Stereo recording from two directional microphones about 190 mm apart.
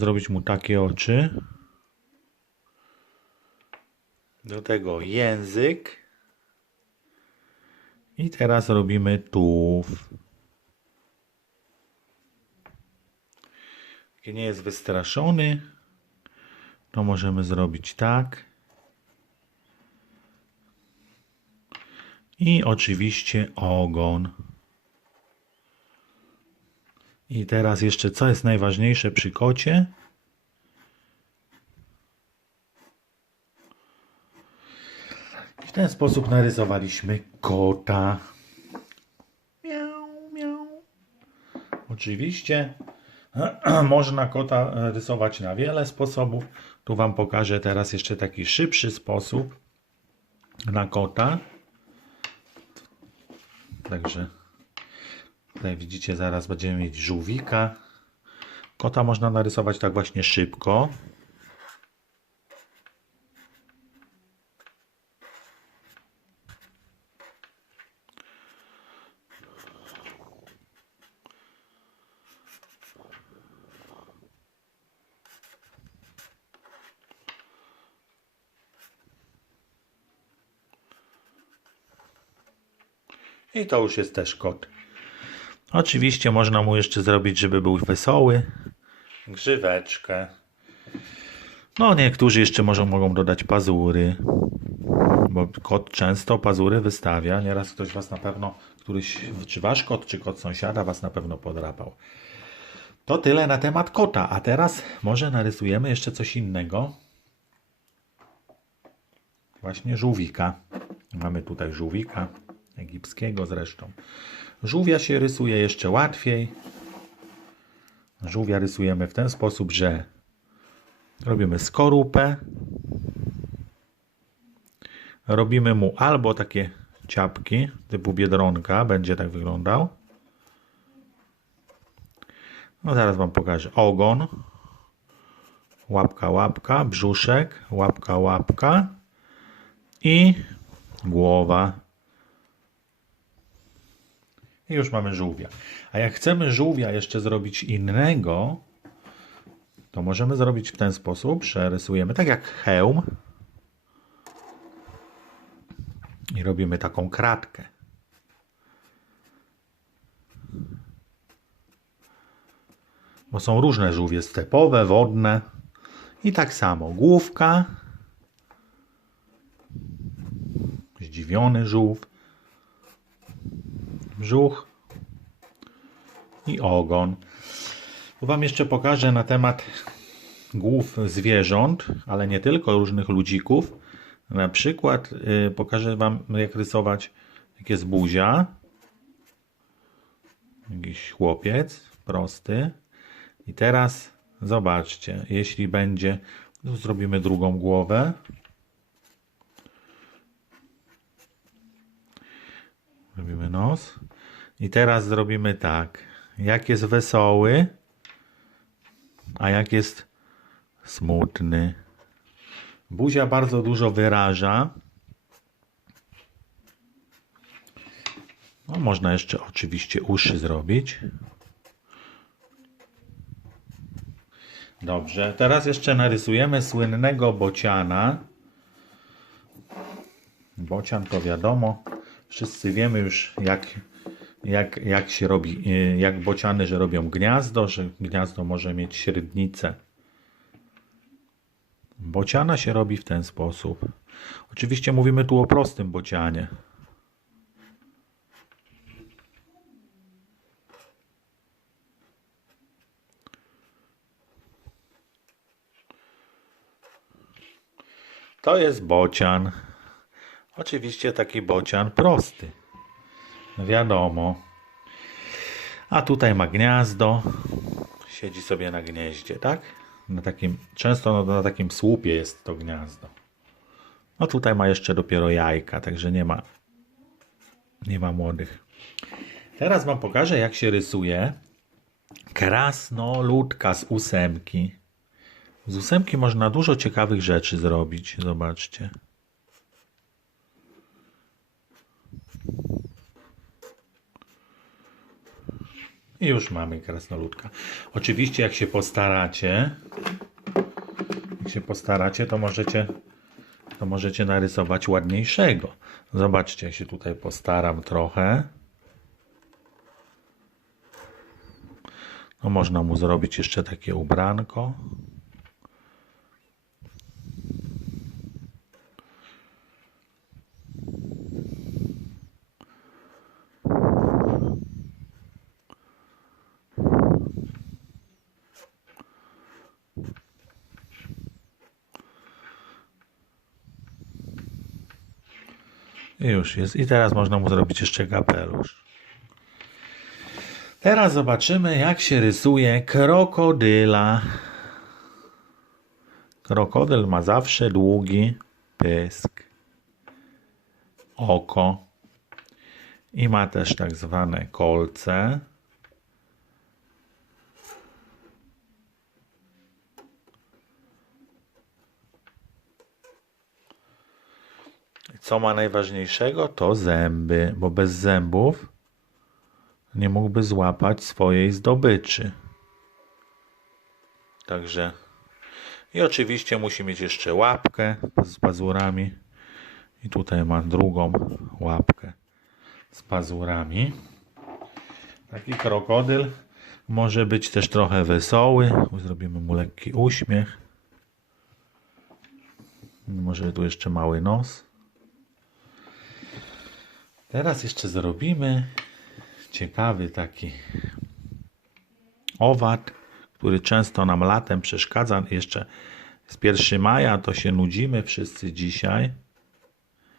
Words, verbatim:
Zrobić mu takie oczy. Do tego język. I teraz robimy tułów. Jak nie jest wystraszony, to możemy zrobić tak. I oczywiście ogon. I teraz jeszcze co jest najważniejsze przy kocie? W ten sposób narysowaliśmy kota. Miau, miau. Oczywiście można kota rysować na wiele sposobów. Tu Wam pokażę teraz jeszcze taki szybszy sposób na kota. Także tutaj widzicie, zaraz będziemy mieć żółwika. Kota można narysować tak właśnie szybko. I to już jest też kot. Oczywiście można mu jeszcze zrobić, żeby był wesoły, grzyweczkę. No niektórzy jeszcze może mogą dodać pazury, bo kot często pazury wystawia. Nieraz ktoś was na pewno, któryś, czy wasz kot, czy kot sąsiada was na pewno podrapał. To tyle na temat kota, a teraz może narysujemy jeszcze coś innego. Właśnie żółwika. Mamy tutaj żółwika. Egipskiego zresztą. Żółwia się rysuje jeszcze łatwiej. Żółwia rysujemy w ten sposób, że robimy skorupę. Robimy mu albo takie ciapki typu biedronka, będzie tak wyglądał. No zaraz Wam pokażę. Ogon. Łapka, łapka, brzuszek, łapka, łapka i głowa. I już mamy żółwia. A jak chcemy żółwia jeszcze zrobić innego, to możemy zrobić w ten sposób, że rysujemy tak jak hełm i robimy taką kratkę. Bo są różne żółwie, stepowe, wodne. I tak samo główka, zdziwiony żółw, brzuch i ogon. Tu Wam jeszcze pokażę na temat głów zwierząt, ale nie tylko różnych ludzików. Na przykład yy, pokażę Wam, jak rysować, jak jest buzia. Jakiś chłopiec prosty. I teraz zobaczcie, jeśli będzie, tu zrobimy drugą głowę. Robimy nos. I teraz zrobimy tak. Jak jest wesoły, a jak jest smutny. Buzia bardzo dużo wyraża. No, można jeszcze oczywiście uszy zrobić. Dobrze, teraz jeszcze narysujemy słynnego bociana. Bocian to wiadomo, wszyscy wiemy już jak, jak, jak się robi, jak bociany, że robią gniazdo, że gniazdo może mieć średnicę. Bociana się robi w ten sposób. Oczywiście mówimy tu o prostym bocianie. To jest bocian. Oczywiście taki bocian prosty. Wiadomo. A tutaj ma gniazdo. Siedzi sobie na gnieździe, tak? Na takim, często na takim słupie jest to gniazdo. No tutaj ma jeszcze dopiero jajka, także nie ma, nie ma młodych. Teraz wam pokażę, jak się rysuje krasnoludka z ósemki. Z ósemki można dużo ciekawych rzeczy zrobić. Zobaczcie. I już mamy krasnoludka. Oczywiście jak się postaracie, jak się postaracie, to możecie, to możecie narysować ładniejszego. Zobaczcie, ja się tutaj postaram trochę. No można mu zrobić jeszcze takie ubranko. I już jest. I teraz można mu zrobić jeszcze kapelusz. Teraz zobaczymy, jak się rysuje krokodyla. Krokodyl ma zawsze długi pysk, oko i ma też tak zwane kolce. Co ma najważniejszego? To zęby, bo bez zębów nie mógłby złapać swojej zdobyczy. Także i oczywiście musi mieć jeszcze łapkę z pazurami. I tutaj ma drugą łapkę z pazurami. Taki krokodyl może być też trochę wesoły. Zrobimy mu lekki uśmiech. Może tu jeszcze mały nos. Teraz jeszcze zrobimy ciekawy taki owad, który często nam latem przeszkadza. Jeszcze z pierwszego maja to się nudzimy wszyscy dzisiaj.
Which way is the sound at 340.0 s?
35° right (ahead or behind).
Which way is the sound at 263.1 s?
20° right (ahead or behind).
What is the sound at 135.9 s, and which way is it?
Speech, 35° right (ahead or behind).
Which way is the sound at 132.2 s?
35° right (ahead or behind).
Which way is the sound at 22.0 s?
35° right (ahead or behind).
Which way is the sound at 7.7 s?
35° right (ahead or behind).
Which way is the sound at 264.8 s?
30° right (ahead or behind).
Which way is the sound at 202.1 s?
35° right (ahead or behind).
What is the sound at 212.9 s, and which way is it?
Speech, 25° right (ahead or behind).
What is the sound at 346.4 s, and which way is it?
Speech, 35° right (ahead or behind).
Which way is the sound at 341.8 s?
25° right (ahead or behind).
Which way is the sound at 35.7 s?
20° right (ahead or behind).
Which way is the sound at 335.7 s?
25° right (ahead or behind).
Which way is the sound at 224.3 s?
25° right (ahead or behind).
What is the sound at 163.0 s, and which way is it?
Speech, 30° right (ahead or behind).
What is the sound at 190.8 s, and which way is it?
Speech, 35° right (ahead or behind).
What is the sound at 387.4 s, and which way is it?
Speech, 40° right (ahead or behind).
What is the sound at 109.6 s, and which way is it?
Speech, 25° right (ahead or behind).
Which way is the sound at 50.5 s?
25° right (ahead or behind).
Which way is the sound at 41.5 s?
25° right (ahead or behind).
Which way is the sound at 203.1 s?
35° right (ahead or behind).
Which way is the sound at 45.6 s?
30° right (ahead or behind).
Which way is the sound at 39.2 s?
20° right (ahead or behind).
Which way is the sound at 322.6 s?
40° right (ahead or behind).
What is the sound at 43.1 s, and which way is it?
Speech, 25° right (ahead or behind).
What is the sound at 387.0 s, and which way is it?
Speech, 35° right (ahead or behind).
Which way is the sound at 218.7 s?
35° right (ahead or behind).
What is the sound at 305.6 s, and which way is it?
Speech, 40° right (ahead or behind).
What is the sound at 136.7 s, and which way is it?
Speech, 40° right (ahead or behind).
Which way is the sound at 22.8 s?
40° right (ahead or behind).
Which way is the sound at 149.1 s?
30° right (ahead or behind).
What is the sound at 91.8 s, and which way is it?
Speech, 40° right (ahead or behind).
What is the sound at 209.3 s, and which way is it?
Speech, 30° right (ahead or behind).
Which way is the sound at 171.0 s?
20° right (ahead or behind).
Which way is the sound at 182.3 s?
35° right (ahead or behind).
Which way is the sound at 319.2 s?
30° right (ahead or behind).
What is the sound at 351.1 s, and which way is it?
Speech, 35° right (ahead or behind).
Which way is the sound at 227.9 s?
30° right (ahead or behind).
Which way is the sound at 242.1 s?
35° right (ahead or behind).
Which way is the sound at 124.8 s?
30° right (ahead or behind).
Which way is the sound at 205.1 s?
35° right (ahead or behind).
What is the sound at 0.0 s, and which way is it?
Speech, 35° right (ahead or behind).